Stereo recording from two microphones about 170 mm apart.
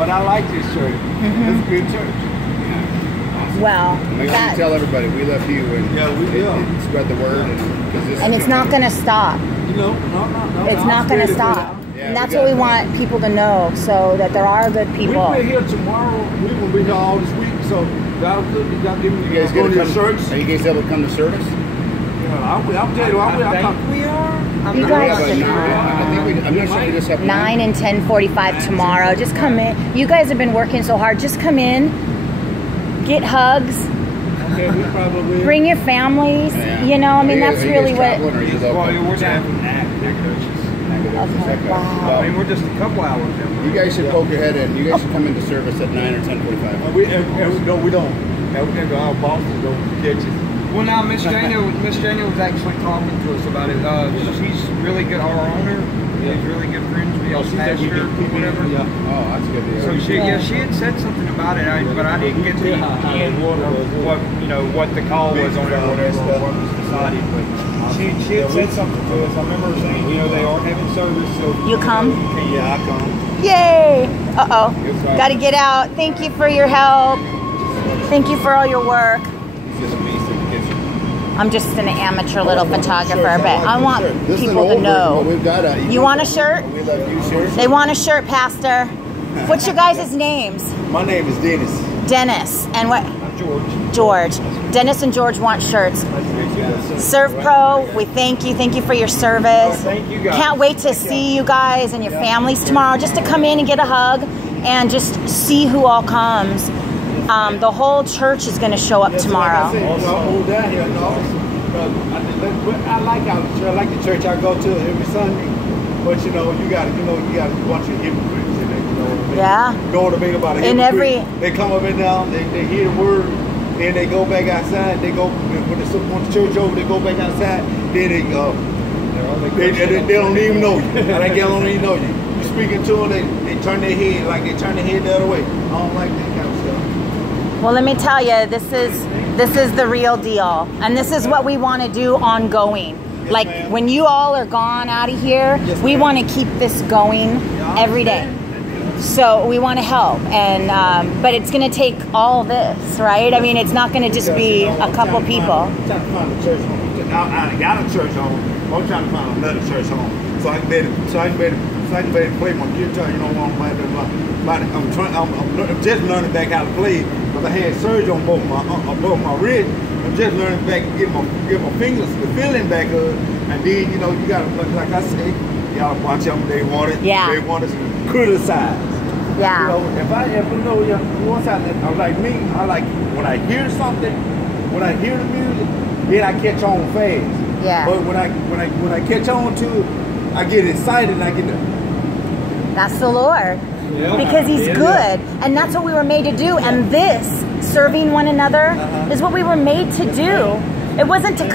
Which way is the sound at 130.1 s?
Centre (ahead or behind).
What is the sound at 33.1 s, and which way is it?
Speech, 5° right (ahead or behind).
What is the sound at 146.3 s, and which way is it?
A woman's voice, 20° right (ahead or behind).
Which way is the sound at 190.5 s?
20° left (ahead or behind).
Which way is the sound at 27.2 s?
Centre (ahead or behind).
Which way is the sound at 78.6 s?
20° right (ahead or behind).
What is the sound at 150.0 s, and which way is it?
A woman's voice, 10° right (ahead or behind).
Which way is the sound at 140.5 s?
Centre (ahead or behind).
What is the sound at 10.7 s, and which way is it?
Speech, 20° right (ahead or behind).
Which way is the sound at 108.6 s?
10° left (ahead or behind).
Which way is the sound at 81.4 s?
5° left (ahead or behind).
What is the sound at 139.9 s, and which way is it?
Speech, 10° left (ahead or behind).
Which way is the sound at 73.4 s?
5° right (ahead or behind).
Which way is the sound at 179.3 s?
10° left (ahead or behind).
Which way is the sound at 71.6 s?
10° left (ahead or behind).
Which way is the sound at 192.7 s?
20° left (ahead or behind).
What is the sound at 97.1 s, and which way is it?
Speech, centre (ahead or behind).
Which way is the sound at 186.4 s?
10° left (ahead or behind).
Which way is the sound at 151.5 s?
Centre (ahead or behind).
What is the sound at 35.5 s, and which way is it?
Speech, centre (ahead or behind).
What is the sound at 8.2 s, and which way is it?
Speech, 20° right (ahead or behind).